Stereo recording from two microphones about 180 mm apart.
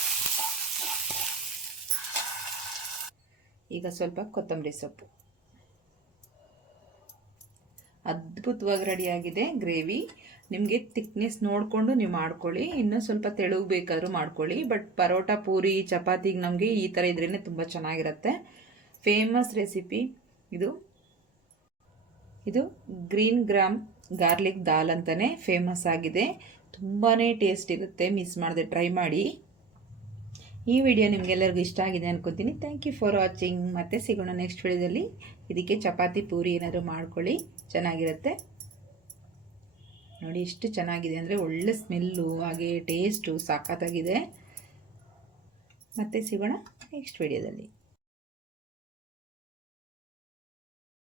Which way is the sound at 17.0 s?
55° right (ahead or behind).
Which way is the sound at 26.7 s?
40° right (ahead or behind).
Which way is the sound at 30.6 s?
50° right (ahead or behind).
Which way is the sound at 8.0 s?
45° right (ahead or behind).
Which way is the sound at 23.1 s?
60° right (ahead or behind).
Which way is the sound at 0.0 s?
Centre (ahead or behind).